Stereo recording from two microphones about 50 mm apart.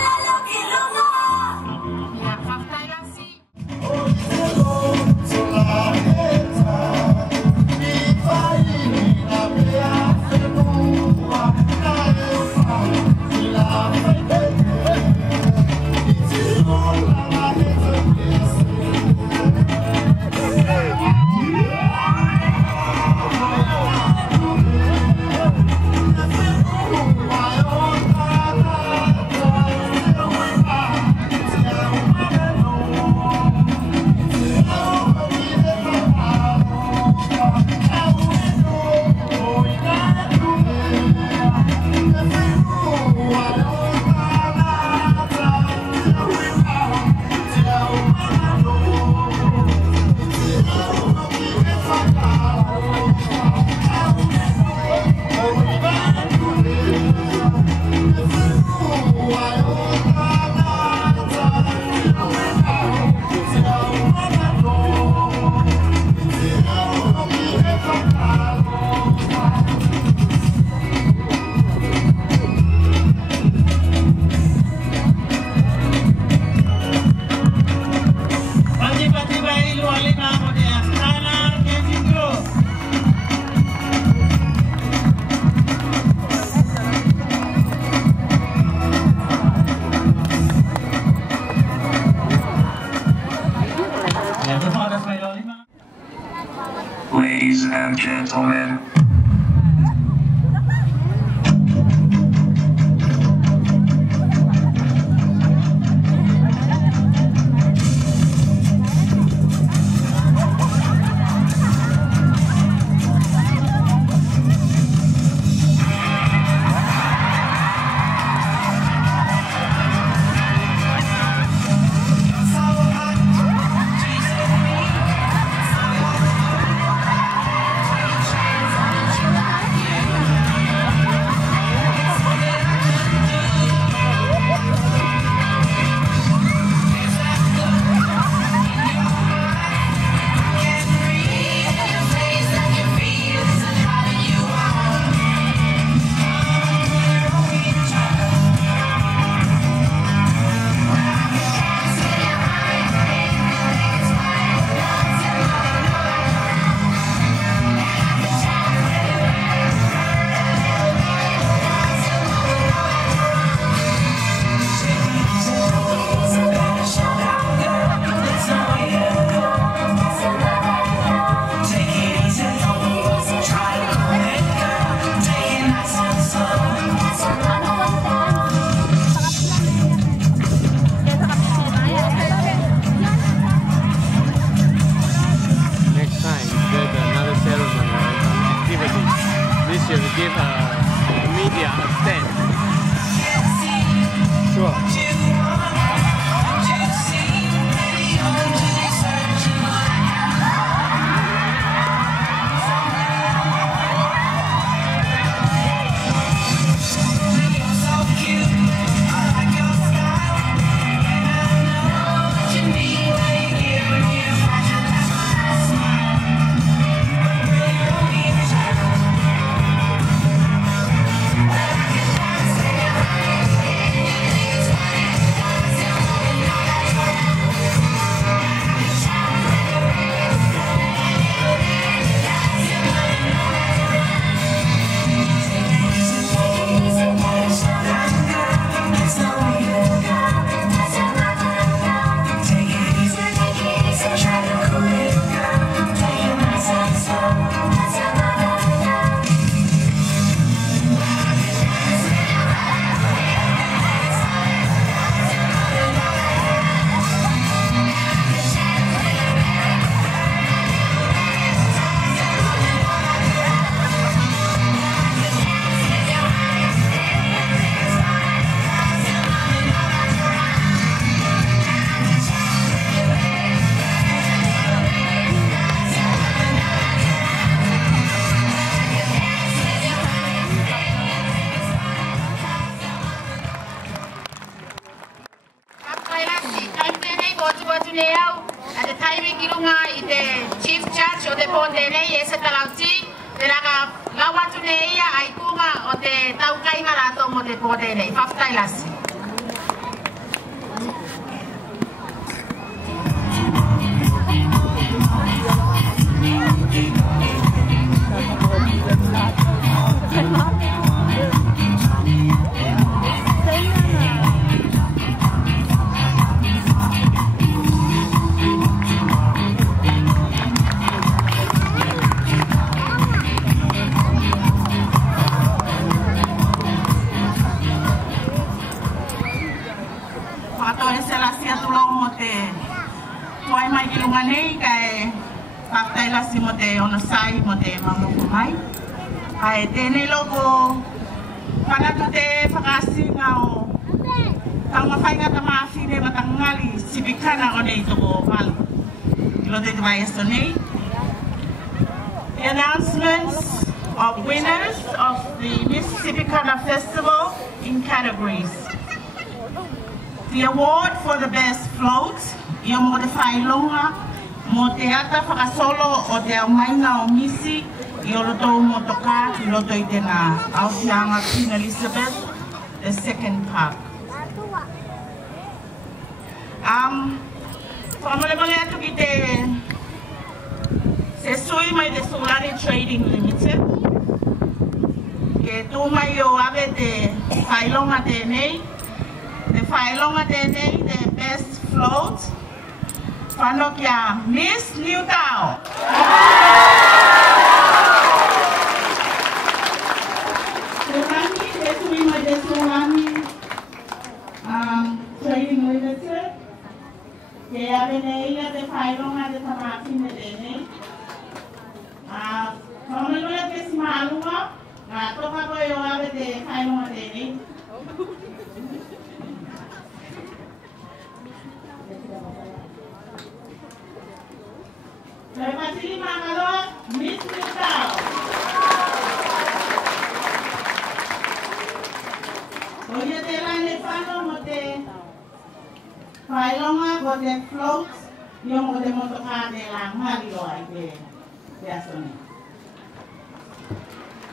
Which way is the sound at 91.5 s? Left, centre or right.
Left.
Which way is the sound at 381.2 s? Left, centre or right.
Centre.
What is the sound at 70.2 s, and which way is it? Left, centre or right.
Music, centre.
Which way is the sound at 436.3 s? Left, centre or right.
Centre.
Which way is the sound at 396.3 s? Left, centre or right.
Right.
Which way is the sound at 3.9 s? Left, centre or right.
Centre.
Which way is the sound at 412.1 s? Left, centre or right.
Centre.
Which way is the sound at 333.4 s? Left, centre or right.
Left.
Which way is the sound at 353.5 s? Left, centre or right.
Centre.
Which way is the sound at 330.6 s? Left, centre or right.
Left.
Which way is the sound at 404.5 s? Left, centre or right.
Centre.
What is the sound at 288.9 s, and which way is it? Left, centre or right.
A woman's voice, left.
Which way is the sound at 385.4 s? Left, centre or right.
Left.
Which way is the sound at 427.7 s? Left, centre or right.
Centre.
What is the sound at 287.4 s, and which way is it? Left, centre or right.
Music, centre.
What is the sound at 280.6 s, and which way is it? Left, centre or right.
Music, centre.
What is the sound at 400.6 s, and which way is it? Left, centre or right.
Applause, centre.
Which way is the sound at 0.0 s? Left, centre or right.
Left.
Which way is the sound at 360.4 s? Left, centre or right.
Centre.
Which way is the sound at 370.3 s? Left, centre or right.
Left.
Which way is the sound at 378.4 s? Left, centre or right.
Left.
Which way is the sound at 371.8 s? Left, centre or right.
Left.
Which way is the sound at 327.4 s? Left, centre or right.
Left.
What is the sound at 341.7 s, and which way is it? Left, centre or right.
Speech, centre.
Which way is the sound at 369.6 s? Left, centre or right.
Centre.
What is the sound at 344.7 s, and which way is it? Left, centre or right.
Speech, centre.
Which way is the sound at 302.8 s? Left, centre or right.
Left.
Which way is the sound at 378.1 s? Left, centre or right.
Centre.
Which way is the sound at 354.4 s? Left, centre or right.
Centre.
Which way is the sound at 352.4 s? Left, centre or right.
Centre.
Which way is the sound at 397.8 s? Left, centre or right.
Right.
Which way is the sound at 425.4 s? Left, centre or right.
Centre.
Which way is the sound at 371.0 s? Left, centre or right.
Centre.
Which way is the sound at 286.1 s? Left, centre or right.
Centre.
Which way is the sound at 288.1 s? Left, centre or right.
Left.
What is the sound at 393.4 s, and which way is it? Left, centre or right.
A woman's voice, centre.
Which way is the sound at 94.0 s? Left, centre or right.
Left.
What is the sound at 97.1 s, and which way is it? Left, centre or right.
Speech, centre.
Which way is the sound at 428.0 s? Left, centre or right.
Centre.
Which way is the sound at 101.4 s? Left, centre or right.
Centre.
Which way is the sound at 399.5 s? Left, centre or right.
Right.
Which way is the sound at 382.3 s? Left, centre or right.
Centre.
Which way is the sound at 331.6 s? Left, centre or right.
Centre.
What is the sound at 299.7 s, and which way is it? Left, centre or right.
Run, right.